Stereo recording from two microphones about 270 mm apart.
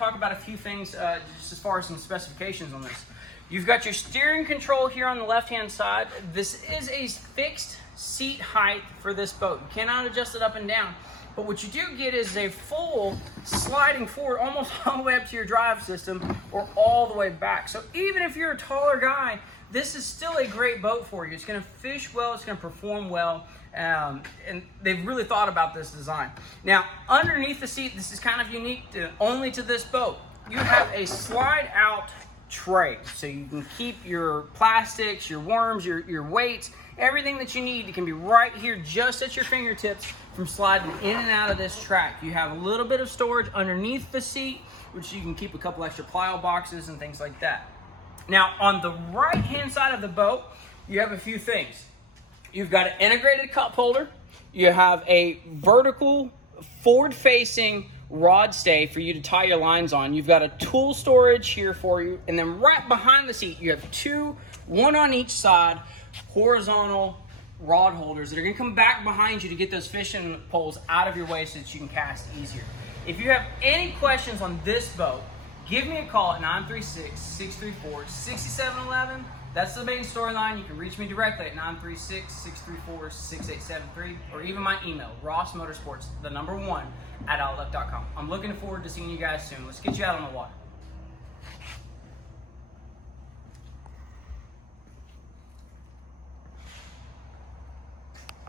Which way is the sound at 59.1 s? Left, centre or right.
Right.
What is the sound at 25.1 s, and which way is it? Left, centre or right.
Speech, centre.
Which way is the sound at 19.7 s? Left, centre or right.
Centre.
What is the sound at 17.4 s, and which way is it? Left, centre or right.
Speech, centre.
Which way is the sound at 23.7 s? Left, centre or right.
Centre.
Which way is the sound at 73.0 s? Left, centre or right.
Centre.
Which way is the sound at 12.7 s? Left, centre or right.
Centre.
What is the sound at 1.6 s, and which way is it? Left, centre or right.
Speech, centre.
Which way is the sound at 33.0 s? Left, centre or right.
Centre.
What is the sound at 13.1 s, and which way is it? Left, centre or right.
Speech, centre.